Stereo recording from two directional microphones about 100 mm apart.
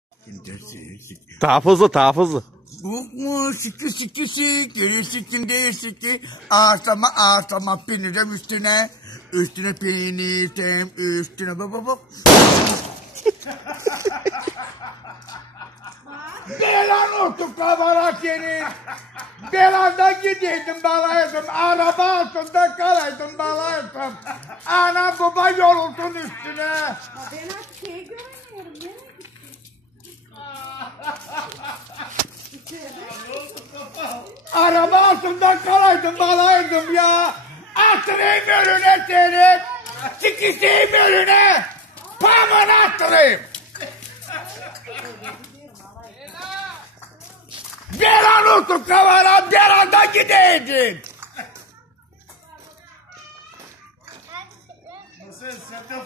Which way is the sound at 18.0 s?
5° left (ahead or behind).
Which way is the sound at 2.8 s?
30° left (ahead or behind).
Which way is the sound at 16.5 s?
50° left (ahead or behind).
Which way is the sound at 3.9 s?
55° left (ahead or behind).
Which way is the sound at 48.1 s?
55° left (ahead or behind).